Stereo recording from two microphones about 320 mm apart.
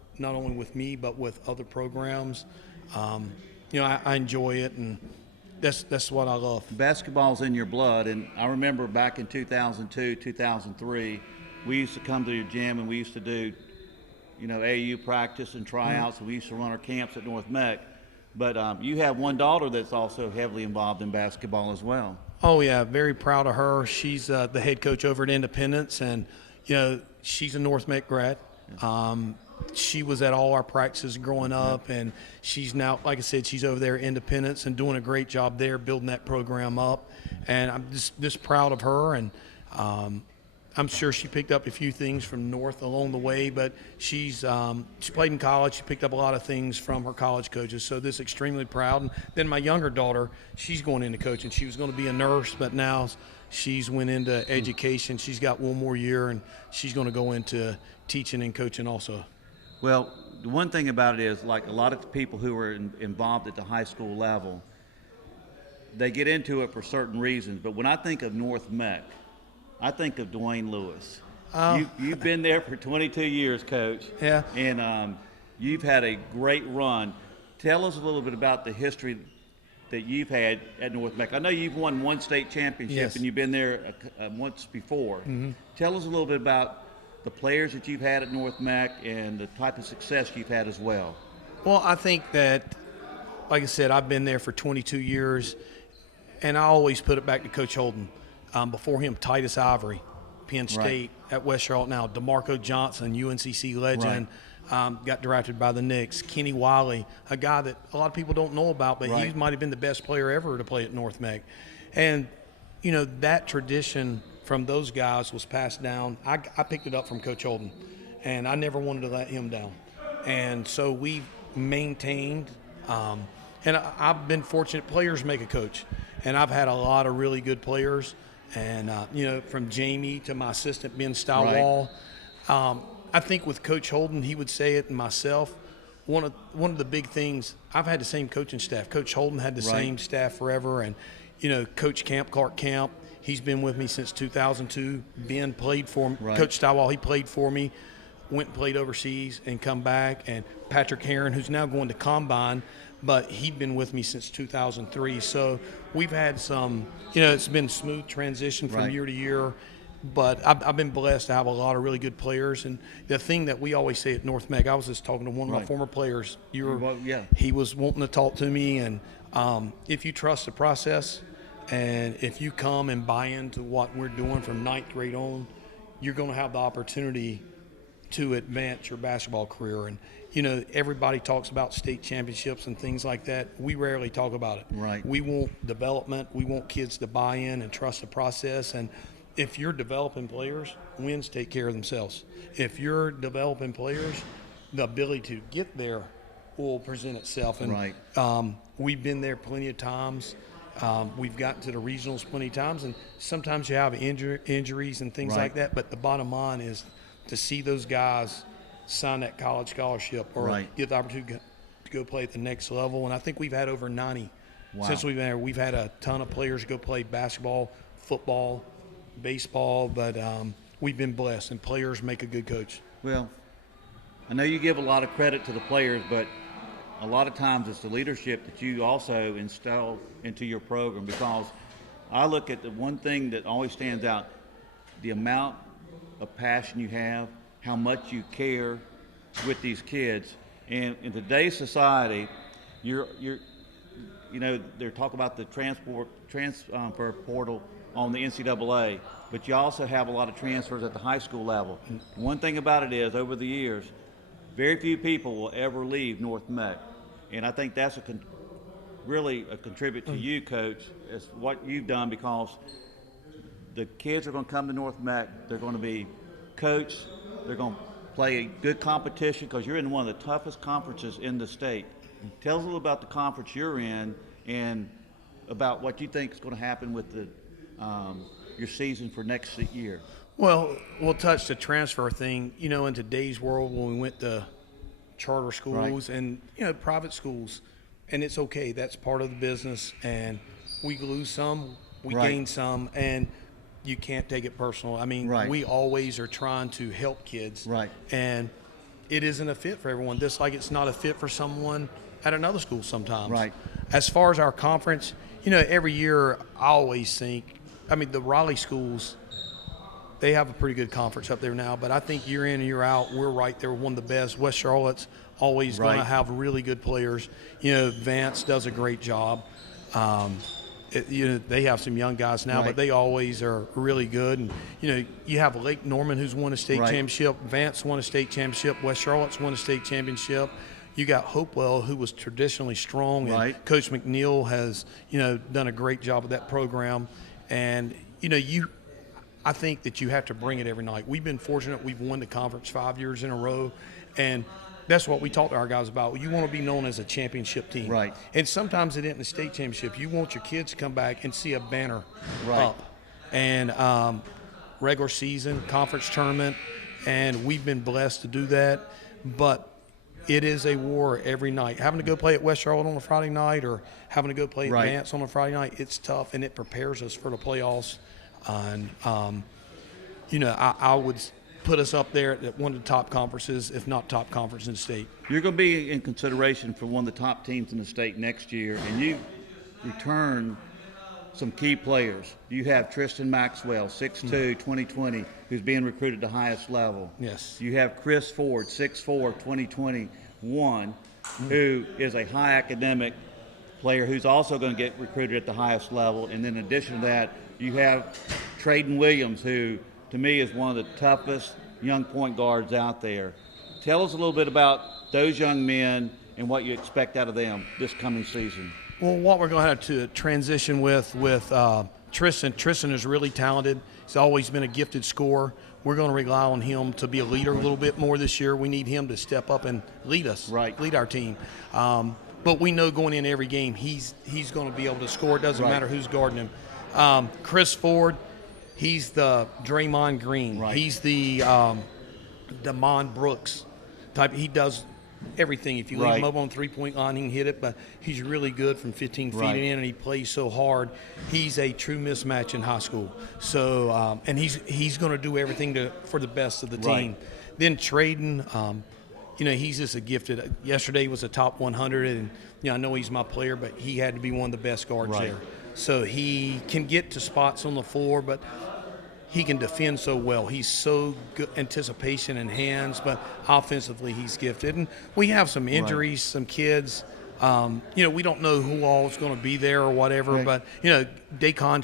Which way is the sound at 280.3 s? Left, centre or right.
Left.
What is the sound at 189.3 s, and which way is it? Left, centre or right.
A man's voice, left.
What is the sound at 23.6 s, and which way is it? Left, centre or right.
Speech, left.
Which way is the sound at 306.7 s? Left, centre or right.
Left.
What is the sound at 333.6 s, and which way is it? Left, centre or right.
A man's voice, left.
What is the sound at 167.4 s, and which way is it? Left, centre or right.
A man's voice, left.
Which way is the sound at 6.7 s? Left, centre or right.
Right.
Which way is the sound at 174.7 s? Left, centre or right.
Left.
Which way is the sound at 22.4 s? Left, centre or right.
Left.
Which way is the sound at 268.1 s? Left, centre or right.
Right.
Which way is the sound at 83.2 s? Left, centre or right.
Right.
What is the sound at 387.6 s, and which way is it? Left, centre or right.
A man's voice, right.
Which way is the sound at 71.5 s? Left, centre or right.
Left.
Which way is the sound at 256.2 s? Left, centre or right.
Centre.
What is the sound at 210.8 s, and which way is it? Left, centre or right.
Speech, left.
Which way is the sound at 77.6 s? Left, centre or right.
Right.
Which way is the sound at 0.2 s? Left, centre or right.
Left.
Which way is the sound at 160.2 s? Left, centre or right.
Left.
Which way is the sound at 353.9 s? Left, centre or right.
Left.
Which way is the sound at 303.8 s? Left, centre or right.
Left.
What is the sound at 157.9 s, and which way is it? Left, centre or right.
A man's voice, left.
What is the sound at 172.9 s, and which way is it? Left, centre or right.
A man's voice, left.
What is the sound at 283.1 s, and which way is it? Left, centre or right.
A man's voice, left.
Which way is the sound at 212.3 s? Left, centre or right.
Left.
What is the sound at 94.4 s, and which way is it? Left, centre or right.
A man's voice, left.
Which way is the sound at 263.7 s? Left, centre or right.
Right.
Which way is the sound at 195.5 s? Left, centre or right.
Centre.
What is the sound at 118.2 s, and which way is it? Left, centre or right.
A man's voice, left.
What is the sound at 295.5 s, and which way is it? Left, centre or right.
A man's voice, left.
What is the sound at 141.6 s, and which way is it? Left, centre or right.
A man's voice, left.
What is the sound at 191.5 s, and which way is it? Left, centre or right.
A man's voice, left.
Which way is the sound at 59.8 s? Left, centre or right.
Right.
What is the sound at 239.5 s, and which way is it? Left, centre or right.
A man's voice, right.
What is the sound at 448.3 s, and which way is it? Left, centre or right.
Speech, left.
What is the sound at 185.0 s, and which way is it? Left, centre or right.
A man's voice, left.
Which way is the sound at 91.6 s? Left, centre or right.
Left.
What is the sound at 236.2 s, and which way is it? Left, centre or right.
A man's voice, right.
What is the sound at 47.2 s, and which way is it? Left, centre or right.
Speech, left.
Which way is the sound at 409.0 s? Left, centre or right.
Left.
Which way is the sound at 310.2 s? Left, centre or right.
Left.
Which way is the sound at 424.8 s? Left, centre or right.
Left.